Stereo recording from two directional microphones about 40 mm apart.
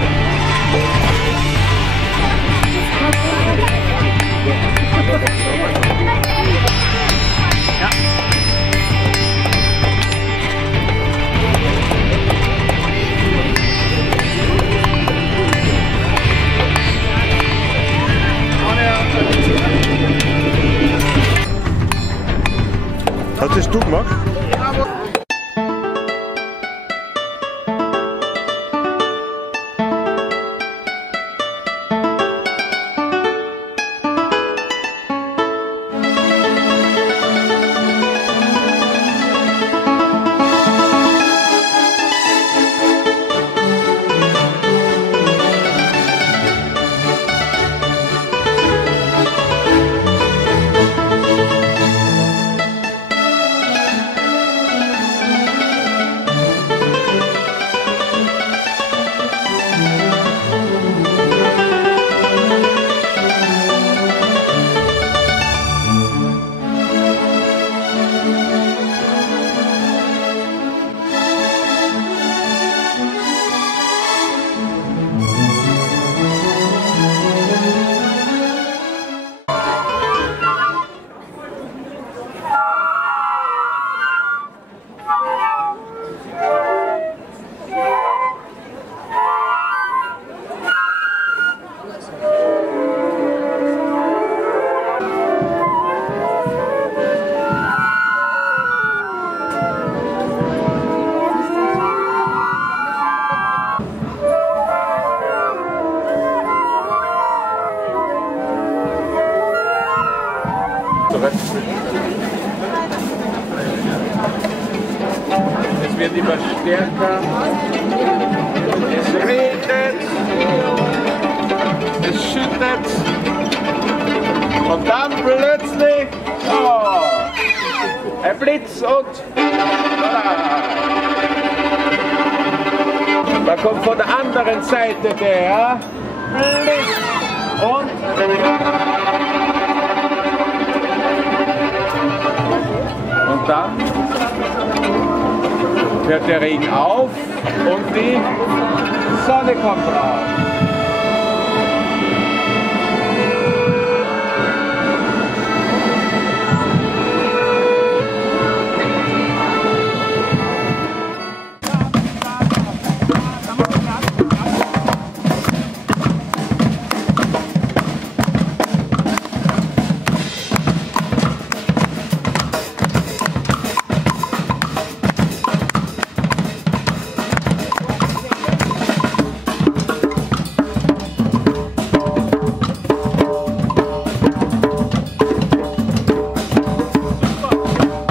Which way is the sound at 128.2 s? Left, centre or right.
Centre.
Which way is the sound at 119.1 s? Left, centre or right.
Centre.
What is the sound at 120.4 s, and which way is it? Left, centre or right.
Music, centre.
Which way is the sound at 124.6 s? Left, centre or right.
Centre.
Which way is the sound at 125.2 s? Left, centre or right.
Centre.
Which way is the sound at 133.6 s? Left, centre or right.
Right.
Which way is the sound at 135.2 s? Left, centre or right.
Centre.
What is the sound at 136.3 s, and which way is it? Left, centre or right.
Speech, right.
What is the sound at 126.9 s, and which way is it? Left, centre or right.
Music, left.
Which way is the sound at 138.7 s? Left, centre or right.
Right.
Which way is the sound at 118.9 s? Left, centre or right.
Centre.